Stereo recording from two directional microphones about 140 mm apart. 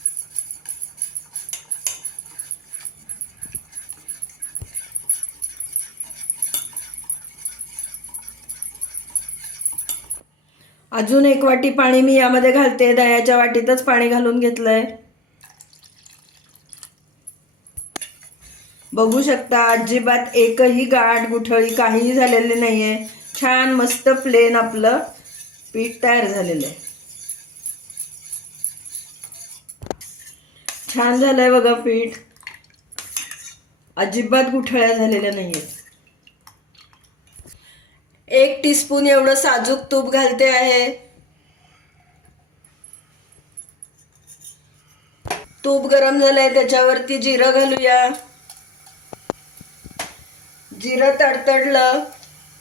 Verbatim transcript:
अजून एक वाटी पाणी मी यामध्ये घालते. दह्याच्या वाटीतच पाणी घालून घेतलंय. बघू शकता अजिबात एकही गाठ गुठळी काहीही झालेली नाहीये. छान मस्त प्लेन आपलं पीठ तयार झालेलं आहे. छान झालंय बघा पीठ. अजिबात गुठळ्या झालेल्या नाहीये. एक टीस्पून एवढं साजूक तूप घालते आहे. तूप गरम झालंय त्याच्यावरती जिरं घालूया. जिरं तडतडलं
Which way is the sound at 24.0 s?
65° left (ahead or behind).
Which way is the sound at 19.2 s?
55° left (ahead or behind).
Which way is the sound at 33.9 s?
70° left (ahead or behind).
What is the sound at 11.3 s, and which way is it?
Speech, 65° left (ahead or behind).